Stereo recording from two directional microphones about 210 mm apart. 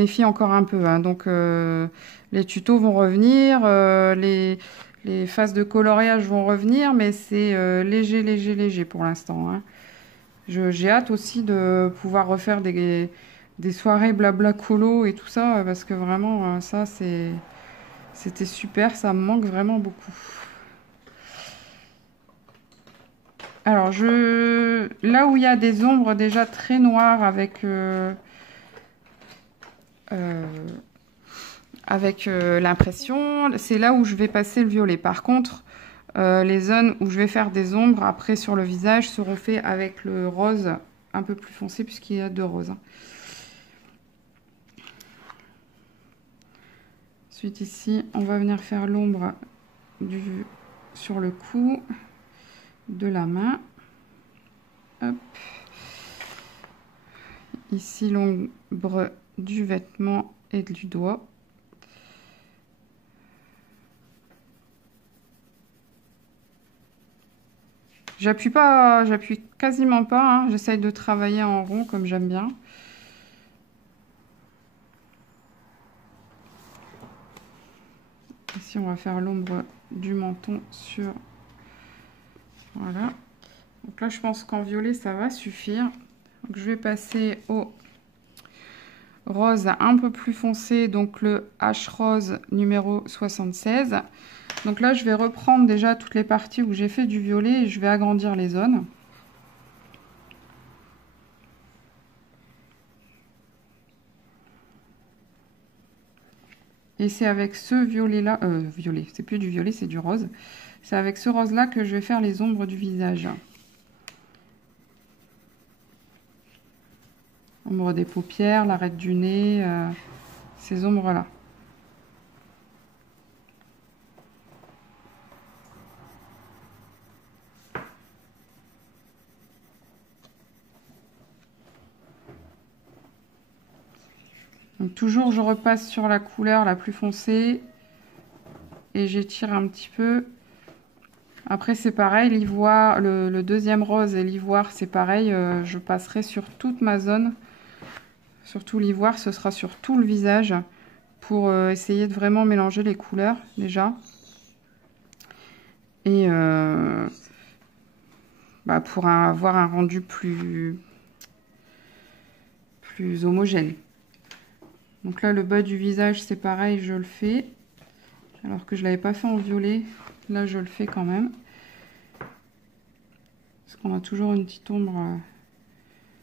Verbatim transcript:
Vérifie encore un peu, hein. Donc euh, les tutos vont revenir, euh, les, les phases de coloriage vont revenir, mais c'est euh, léger, léger, léger pour l'instant, hein. J'ai hâte aussi de pouvoir refaire des, des soirées blabla colo et tout ça, parce que vraiment, ça, c'était super, ça me manque vraiment beaucoup. Alors, je, là où il y a des ombres déjà très noires avec, euh, euh, avec euh, l'impression, c'est là où je vais passer le violet. Par contre, Euh, les zones où je vais faire des ombres après sur le visage seront faites avec le rose un peu plus foncé puisqu'il y a deux roses. Ensuite ici on va venir faire l'ombre du sur le cou de la main. Hop. Ici l'ombre du vêtement et du doigt. J'appuie pas, j'appuie quasiment pas, hein. J'essaye de travailler en rond comme j'aime bien. Ici, on va faire l'ombre du menton sur... Voilà. Donc là, je pense qu'en violet, ça va suffire. Donc, je vais passer au rose un peu plus foncé, donc le H rose numéro soixante-seize. Donc là, je vais reprendre déjà toutes les parties où j'ai fait du violet et je vais agrandir les zones. Et c'est avec ce violet-là, euh, violet, c'est plus du violet, c'est du rose. C'est avec ce rose-là que je vais faire les ombres du visage. Ombre des paupières, l'arête du nez, euh, ces ombres-là. Donc toujours je repasse sur la couleur la plus foncée et j'étire un petit peu. Après c'est pareil, l'ivoire, le, le deuxième rose et l'ivoire c'est pareil, euh, je passerai sur toute ma zone. Surtout l'ivoire, ce sera sur tout le visage pour euh, essayer de vraiment mélanger les couleurs déjà. Et euh, bah, pour un, avoir un rendu plus, plus homogène. Donc là, le bas du visage, c'est pareil, je le fais. Alors que je ne l'avais pas fait en violet. Là, je le fais quand même. Parce qu'on a toujours une petite ombre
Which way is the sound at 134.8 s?
40° right (ahead or behind).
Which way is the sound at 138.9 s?
45° right (ahead or behind).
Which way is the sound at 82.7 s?
50° right (ahead or behind).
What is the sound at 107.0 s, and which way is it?
Speech, 40° right (ahead or behind).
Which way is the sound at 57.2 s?
45° right (ahead or behind).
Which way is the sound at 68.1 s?
45° right (ahead or behind).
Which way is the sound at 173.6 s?
40° right (ahead or behind).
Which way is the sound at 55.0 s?
40° right (ahead or behind).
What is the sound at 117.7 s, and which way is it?
Speech, 40° right (ahead or behind).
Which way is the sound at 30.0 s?
45° right (ahead or behind).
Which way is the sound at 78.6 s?
45° right (ahead or behind).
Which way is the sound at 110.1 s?
40° right (ahead or behind).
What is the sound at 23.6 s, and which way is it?
Speech, 40° right (ahead or behind).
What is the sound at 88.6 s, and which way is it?
Speech, 50° right (ahead or behind).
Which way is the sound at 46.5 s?
45° right (ahead or behind).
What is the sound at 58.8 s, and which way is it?
Speech, 45° right (ahead or behind).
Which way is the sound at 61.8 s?
45° right (ahead or behind).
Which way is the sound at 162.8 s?
40° right (ahead or behind).